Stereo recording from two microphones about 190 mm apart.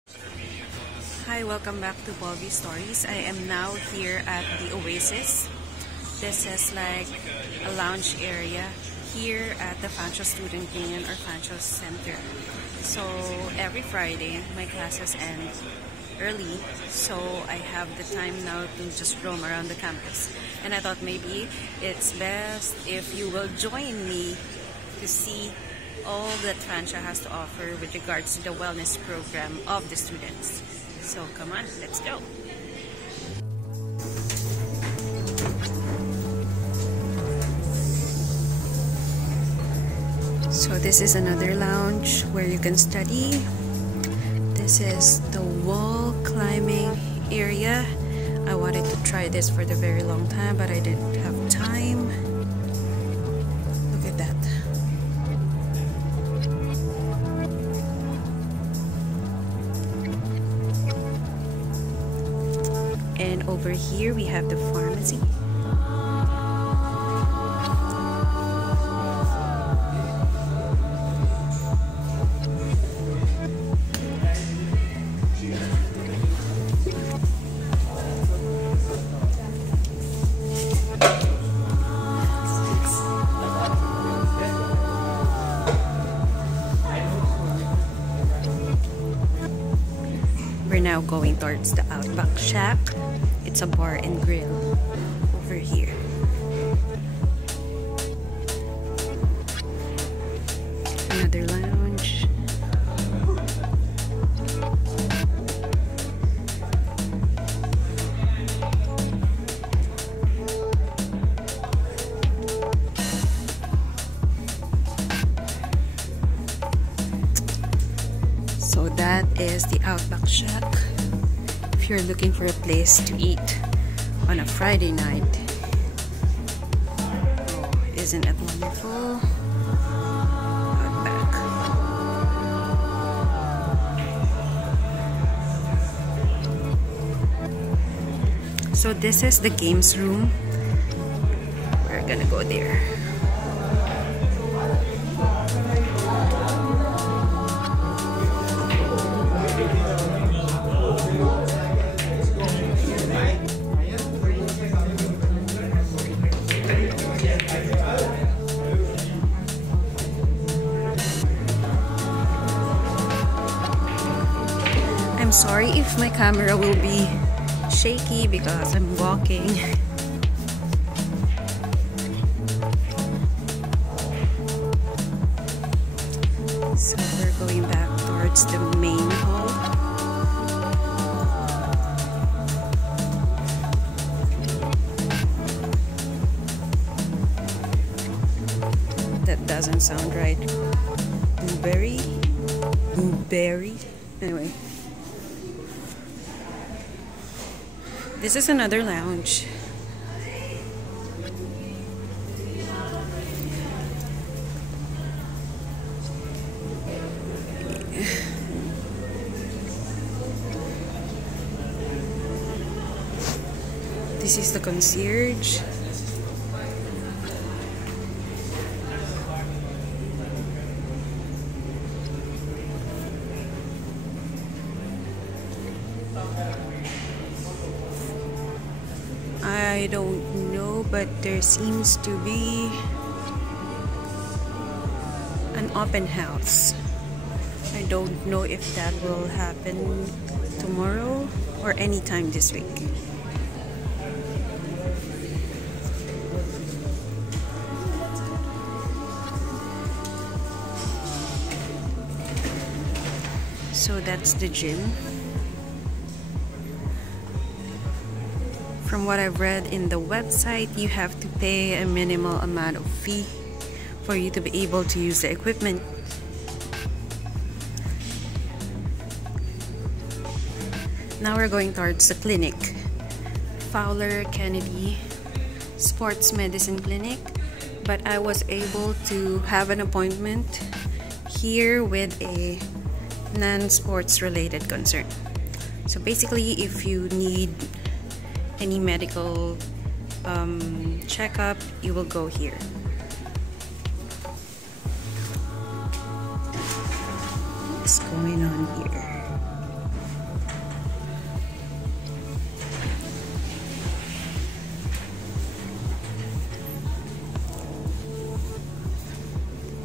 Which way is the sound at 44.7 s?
5° left (ahead or behind).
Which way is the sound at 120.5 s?
Centre (ahead or behind).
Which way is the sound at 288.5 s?
Centre (ahead or behind).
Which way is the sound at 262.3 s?
15° left (ahead or behind).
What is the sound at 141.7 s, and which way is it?
Music, 10° left (ahead or behind).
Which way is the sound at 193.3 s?
10° left (ahead or behind).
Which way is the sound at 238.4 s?
10° left (ahead or behind).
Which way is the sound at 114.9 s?
Centre (ahead or behind).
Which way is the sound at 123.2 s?
Centre (ahead or behind).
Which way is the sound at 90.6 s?
5° left (ahead or behind).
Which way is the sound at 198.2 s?
5° right (ahead or behind).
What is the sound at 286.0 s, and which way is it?
Music, 10° left (ahead or behind).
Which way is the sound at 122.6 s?
15° left (ahead or behind).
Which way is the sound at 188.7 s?
Centre (ahead or behind).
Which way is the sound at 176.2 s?
Centre (ahead or behind).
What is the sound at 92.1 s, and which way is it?
Speech, 10° left (ahead or behind).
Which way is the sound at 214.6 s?
20° left (ahead or behind).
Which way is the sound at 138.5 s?
10° left (ahead or behind).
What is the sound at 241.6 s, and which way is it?
Speech, 15° left (ahead or behind).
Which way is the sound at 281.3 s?
15° left (ahead or behind).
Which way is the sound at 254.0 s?
5° left (ahead or behind).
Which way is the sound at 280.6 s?
Centre (ahead or behind).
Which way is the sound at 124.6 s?
20° left (ahead or behind).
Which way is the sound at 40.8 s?
15° left (ahead or behind).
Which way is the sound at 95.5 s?
10° left (ahead or behind).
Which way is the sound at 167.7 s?
15° left (ahead or behind).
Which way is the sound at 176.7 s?
10° left (ahead or behind).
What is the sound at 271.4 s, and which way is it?
Speech, 15° left (ahead or behind).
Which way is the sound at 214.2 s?
20° left (ahead or behind).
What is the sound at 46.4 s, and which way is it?
Music, centre (ahead or behind).